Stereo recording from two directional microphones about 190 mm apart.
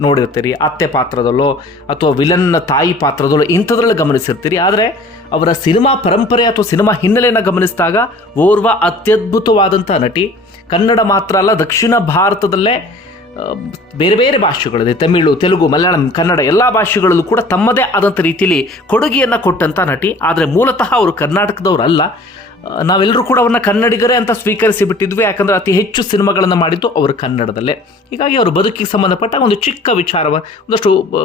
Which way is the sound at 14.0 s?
25° left (ahead or behind).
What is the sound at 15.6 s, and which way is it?
Speech, 20° left (ahead or behind).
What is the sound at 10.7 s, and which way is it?
Speech, 20° left (ahead or behind).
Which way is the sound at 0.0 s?
20° left (ahead or behind).